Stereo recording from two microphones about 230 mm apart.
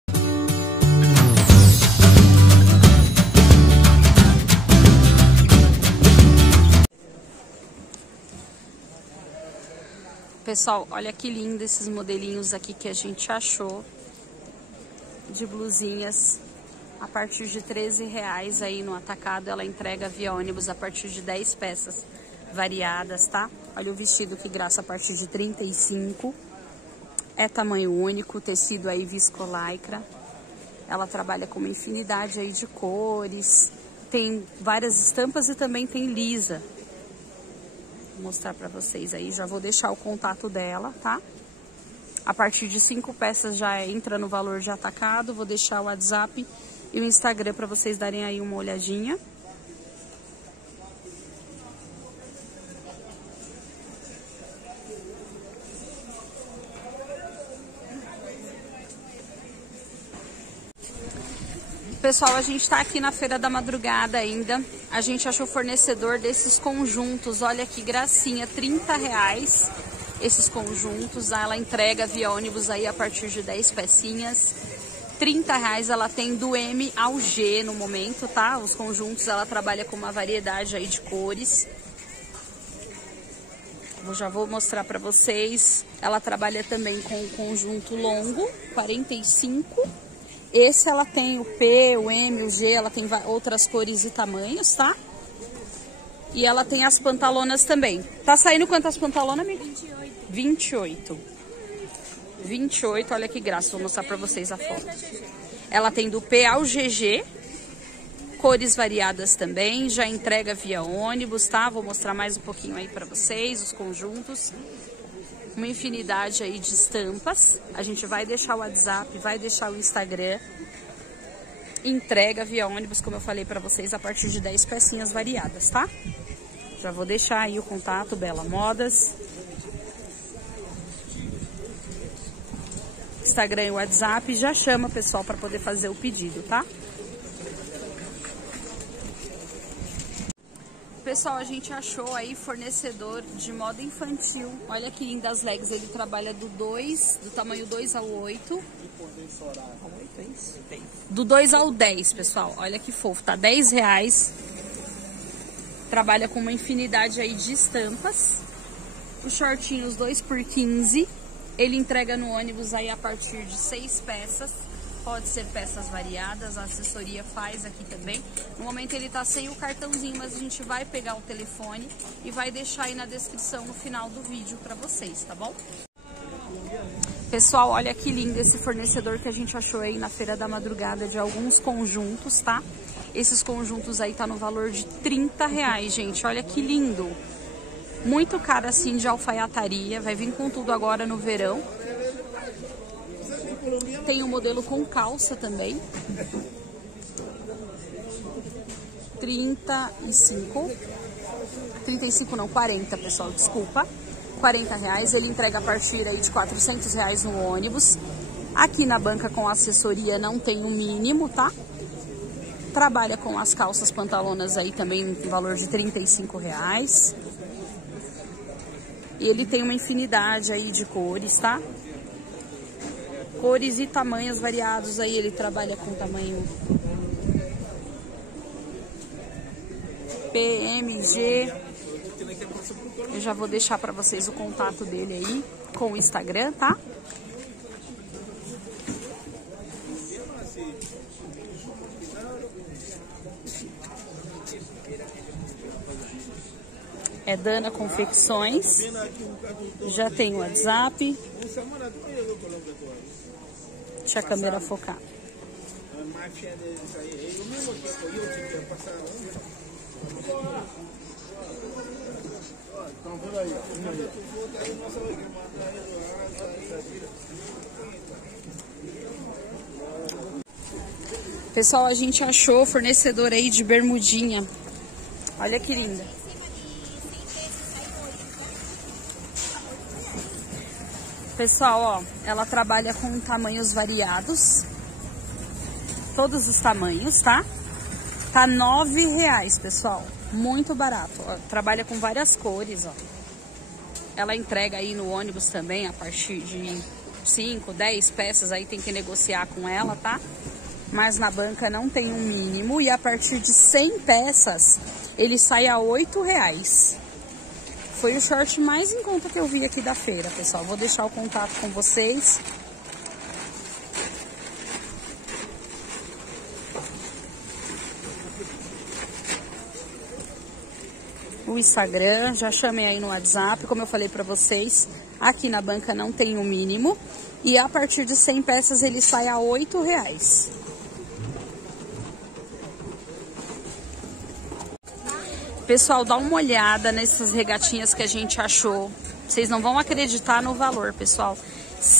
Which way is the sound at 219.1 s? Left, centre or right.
Centre.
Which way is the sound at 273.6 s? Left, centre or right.
Left.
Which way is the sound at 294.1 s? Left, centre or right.
Centre.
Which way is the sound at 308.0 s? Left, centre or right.
Centre.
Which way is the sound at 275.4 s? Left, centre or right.
Centre.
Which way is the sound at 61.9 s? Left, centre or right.
Centre.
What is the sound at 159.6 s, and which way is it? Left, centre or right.
A woman's voice, right.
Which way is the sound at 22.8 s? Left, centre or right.
Centre.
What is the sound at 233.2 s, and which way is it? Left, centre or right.
A woman's voice, centre.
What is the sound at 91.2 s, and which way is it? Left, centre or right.
A woman's voice, centre.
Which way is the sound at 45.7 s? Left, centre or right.
Left.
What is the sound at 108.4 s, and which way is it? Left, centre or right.
A woman's voice, centre.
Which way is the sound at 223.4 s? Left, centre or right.
Centre.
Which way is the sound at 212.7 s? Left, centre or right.
Centre.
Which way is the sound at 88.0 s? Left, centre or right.
Left.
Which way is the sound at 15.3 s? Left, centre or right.
Centre.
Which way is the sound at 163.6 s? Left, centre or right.
Centre.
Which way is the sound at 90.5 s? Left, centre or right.
Centre.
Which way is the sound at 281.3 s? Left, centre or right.
Centre.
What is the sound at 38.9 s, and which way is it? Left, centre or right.
A woman's voice, centre.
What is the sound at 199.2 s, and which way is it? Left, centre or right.
A woman's voice, centre.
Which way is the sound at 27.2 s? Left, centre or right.
Centre.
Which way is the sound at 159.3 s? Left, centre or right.
Right.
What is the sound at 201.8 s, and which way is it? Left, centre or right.
A woman's voice, centre.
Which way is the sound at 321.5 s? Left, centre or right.
Centre.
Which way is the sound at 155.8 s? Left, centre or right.
Right.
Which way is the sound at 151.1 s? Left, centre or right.
Right.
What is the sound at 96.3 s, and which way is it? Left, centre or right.
A woman's voice, centre.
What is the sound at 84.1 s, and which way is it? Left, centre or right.
A woman's voice, centre.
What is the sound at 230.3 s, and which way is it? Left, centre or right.
A woman's voice, centre.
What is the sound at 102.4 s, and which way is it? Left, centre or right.
A woman's voice, centre.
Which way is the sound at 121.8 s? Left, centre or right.
Centre.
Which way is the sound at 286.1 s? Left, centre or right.
Centre.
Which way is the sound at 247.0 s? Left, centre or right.
Centre.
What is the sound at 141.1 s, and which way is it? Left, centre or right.
A woman's voice, centre.